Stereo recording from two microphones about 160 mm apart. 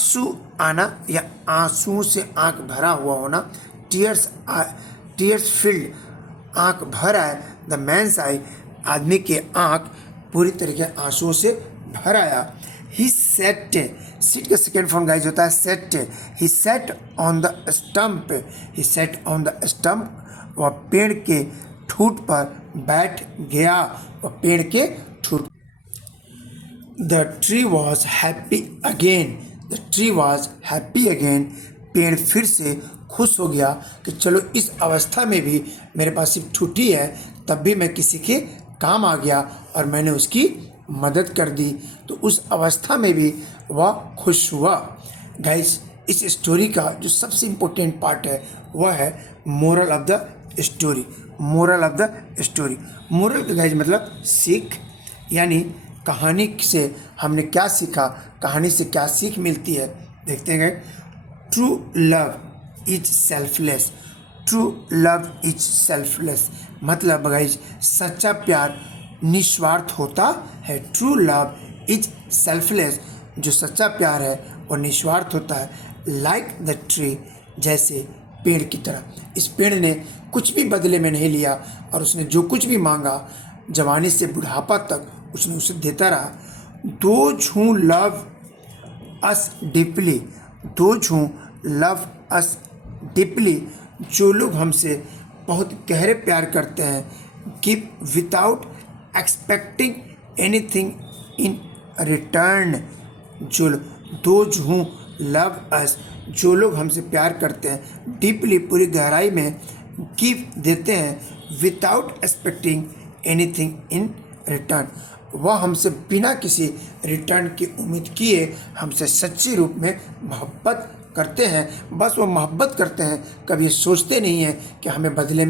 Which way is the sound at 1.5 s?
15° right (ahead or behind).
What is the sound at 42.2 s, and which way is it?
Speech, 30° right (ahead or behind).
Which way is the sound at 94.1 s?
45° right (ahead or behind).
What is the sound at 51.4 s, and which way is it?
A man's voice, 25° right (ahead or behind).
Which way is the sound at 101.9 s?
30° right (ahead or behind).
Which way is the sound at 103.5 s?
45° right (ahead or behind).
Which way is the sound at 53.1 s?
45° right (ahead or behind).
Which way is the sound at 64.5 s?
20° right (ahead or behind).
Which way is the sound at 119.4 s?
20° right (ahead or behind).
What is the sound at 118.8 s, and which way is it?
Speech, centre (ahead or behind).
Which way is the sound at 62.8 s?
45° right (ahead or behind).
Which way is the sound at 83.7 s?
35° right (ahead or behind).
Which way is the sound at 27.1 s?
45° right (ahead or behind).